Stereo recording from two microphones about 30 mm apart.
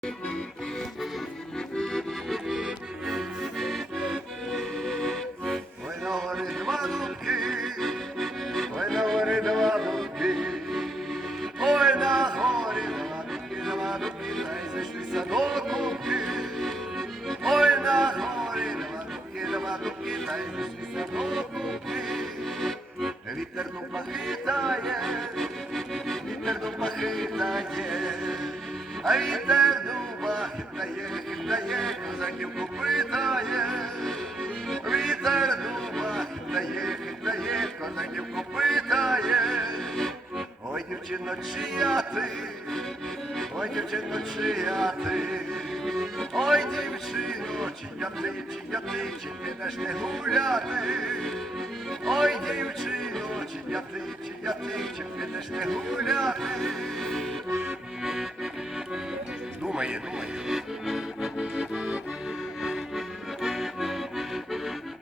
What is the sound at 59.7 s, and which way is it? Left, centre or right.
Music, right.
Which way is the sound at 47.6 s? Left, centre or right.
Centre.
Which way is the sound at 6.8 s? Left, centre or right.
Centre.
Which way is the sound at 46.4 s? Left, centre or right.
Centre.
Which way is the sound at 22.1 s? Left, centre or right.
Centre.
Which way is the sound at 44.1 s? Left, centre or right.
Centre.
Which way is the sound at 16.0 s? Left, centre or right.
Centre.